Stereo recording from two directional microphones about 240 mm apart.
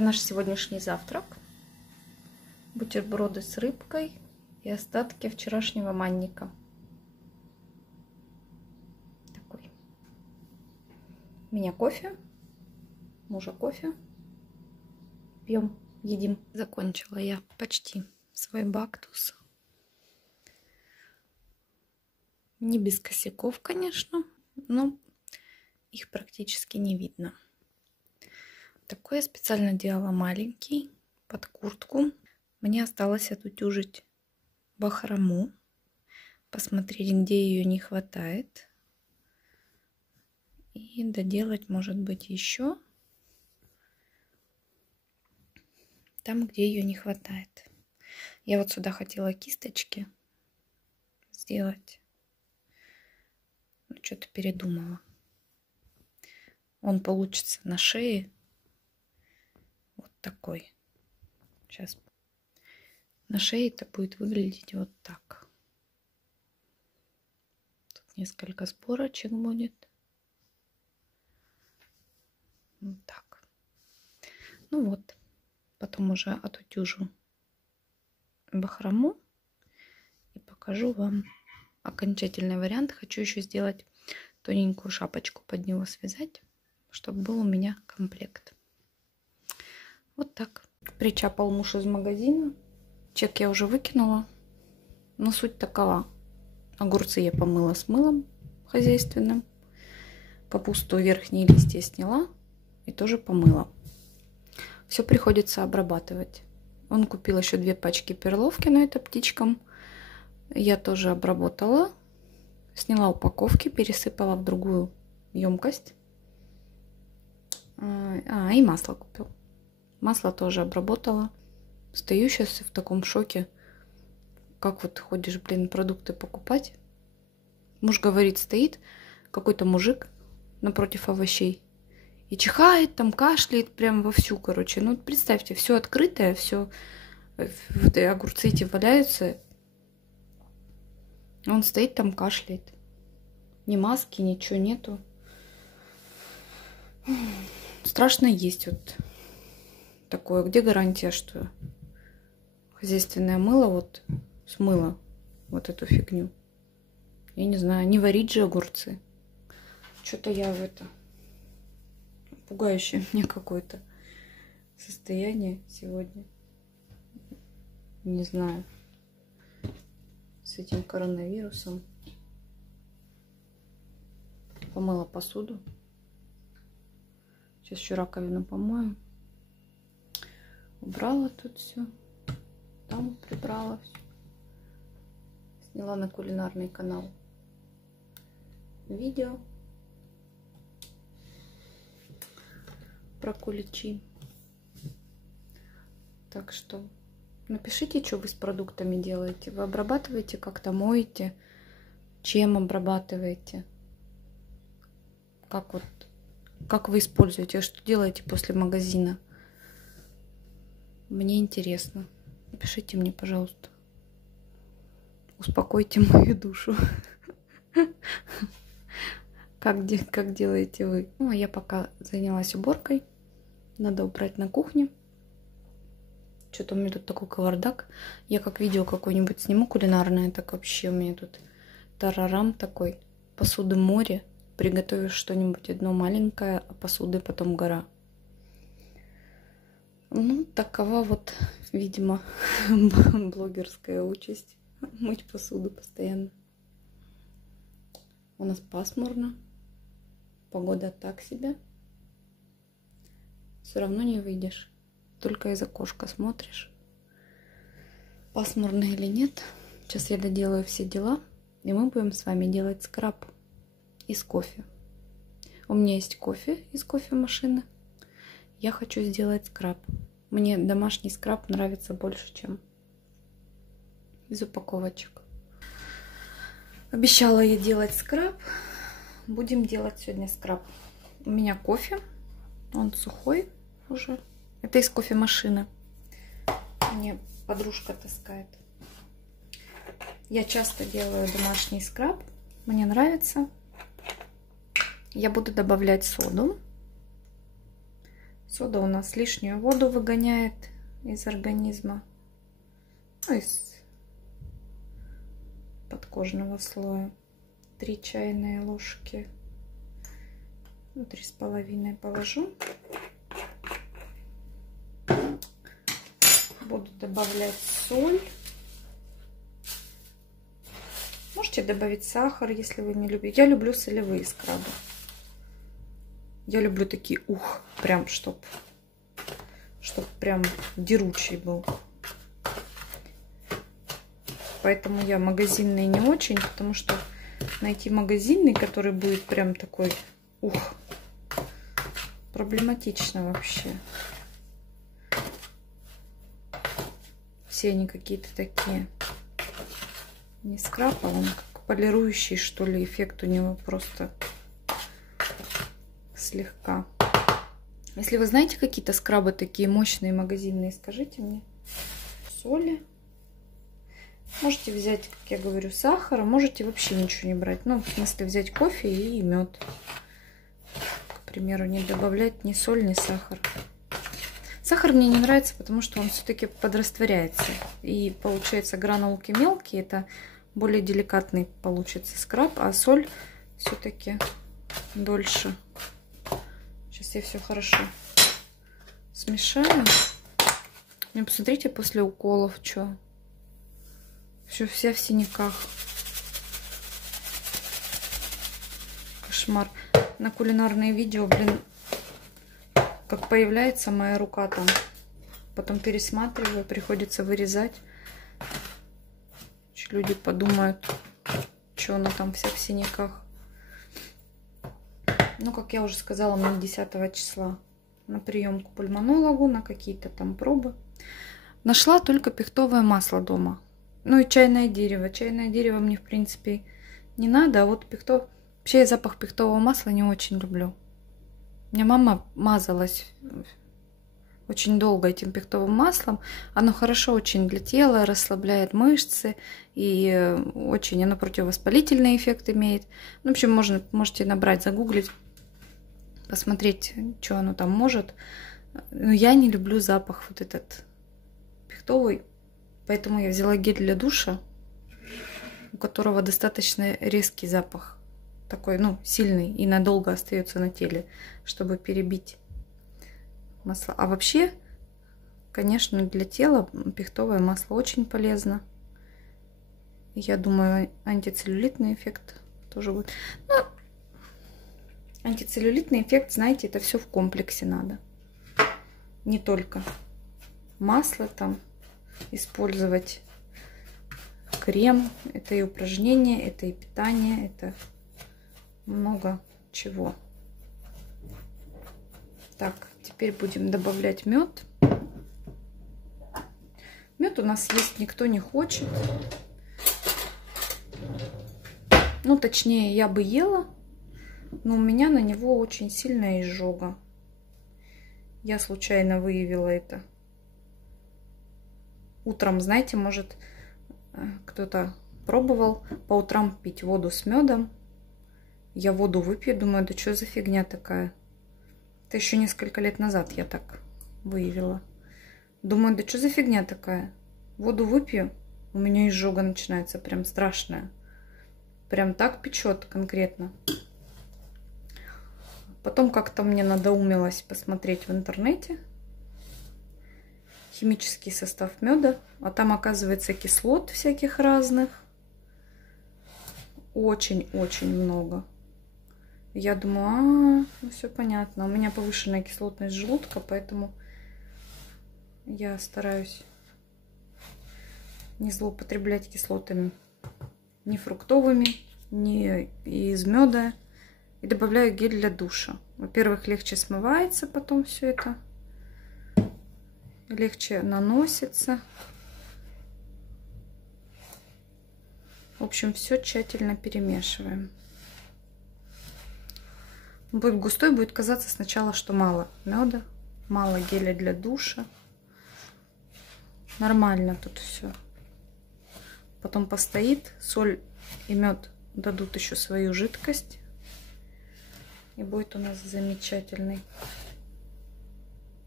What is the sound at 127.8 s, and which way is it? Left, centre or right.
A woman's voice, left.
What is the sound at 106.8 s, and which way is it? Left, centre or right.
Speech, left.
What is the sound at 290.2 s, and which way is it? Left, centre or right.
Speech, left.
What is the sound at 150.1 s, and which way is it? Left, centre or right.
Speech, left.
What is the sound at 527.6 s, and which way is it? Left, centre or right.
Speech, left.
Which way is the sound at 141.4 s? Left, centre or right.
Left.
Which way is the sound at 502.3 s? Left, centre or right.
Left.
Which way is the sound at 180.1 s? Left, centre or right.
Centre.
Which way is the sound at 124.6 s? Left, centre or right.
Left.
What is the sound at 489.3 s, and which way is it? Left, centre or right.
Speech, left.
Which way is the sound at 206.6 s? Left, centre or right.
Left.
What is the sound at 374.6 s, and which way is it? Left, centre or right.
Speech, left.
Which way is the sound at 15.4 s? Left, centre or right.
Centre.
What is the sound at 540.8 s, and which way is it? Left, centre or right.
Speech, left.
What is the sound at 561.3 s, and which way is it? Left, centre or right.
Speech, left.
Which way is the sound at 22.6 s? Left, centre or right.
Centre.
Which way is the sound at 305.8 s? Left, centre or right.
Left.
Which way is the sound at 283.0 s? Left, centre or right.
Left.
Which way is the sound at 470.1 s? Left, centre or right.
Left.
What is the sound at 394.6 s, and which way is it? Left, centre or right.
Speech, left.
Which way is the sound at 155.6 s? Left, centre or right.
Left.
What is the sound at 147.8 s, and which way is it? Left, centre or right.
Speech, left.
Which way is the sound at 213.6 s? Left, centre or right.
Left.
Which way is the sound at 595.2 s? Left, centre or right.
Left.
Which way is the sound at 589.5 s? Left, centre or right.
Left.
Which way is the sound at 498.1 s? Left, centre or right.
Left.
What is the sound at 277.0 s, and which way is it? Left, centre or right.
Speech, left.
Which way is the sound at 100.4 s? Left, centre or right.
Left.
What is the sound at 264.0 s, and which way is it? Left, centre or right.
Speech, left.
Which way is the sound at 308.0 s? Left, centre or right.
Left.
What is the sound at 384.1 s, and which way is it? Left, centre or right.
Speech, left.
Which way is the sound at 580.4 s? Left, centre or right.
Left.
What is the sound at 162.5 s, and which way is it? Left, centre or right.
Speech, left.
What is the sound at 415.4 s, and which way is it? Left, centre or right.
Speech, left.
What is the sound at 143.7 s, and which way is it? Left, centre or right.
Speech, left.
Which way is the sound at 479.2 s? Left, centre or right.
Left.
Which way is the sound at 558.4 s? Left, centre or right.
Left.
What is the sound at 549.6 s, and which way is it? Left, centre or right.
Speech, left.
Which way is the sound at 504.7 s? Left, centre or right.
Left.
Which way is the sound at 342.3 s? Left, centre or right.
Left.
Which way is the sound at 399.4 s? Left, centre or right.
Left.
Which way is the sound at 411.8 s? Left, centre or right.
Left.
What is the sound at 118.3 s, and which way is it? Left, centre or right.
Speech, left.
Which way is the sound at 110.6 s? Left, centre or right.
Left.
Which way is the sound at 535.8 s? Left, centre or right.
Left.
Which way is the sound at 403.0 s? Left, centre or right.
Left.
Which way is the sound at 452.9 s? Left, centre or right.
Left.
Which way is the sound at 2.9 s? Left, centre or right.
Centre.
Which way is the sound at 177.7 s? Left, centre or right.
Centre.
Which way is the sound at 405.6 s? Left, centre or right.
Left.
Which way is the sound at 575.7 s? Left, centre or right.
Left.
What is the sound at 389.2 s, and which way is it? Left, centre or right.
Speech, left.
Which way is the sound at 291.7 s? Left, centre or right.
Left.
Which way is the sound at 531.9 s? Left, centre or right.
Left.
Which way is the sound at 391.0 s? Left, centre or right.
Left.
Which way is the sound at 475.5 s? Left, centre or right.
Left.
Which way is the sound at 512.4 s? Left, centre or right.
Left.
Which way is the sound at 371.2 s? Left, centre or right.
Left.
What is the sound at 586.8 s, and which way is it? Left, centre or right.
Speech, left.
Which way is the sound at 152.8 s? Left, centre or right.
Left.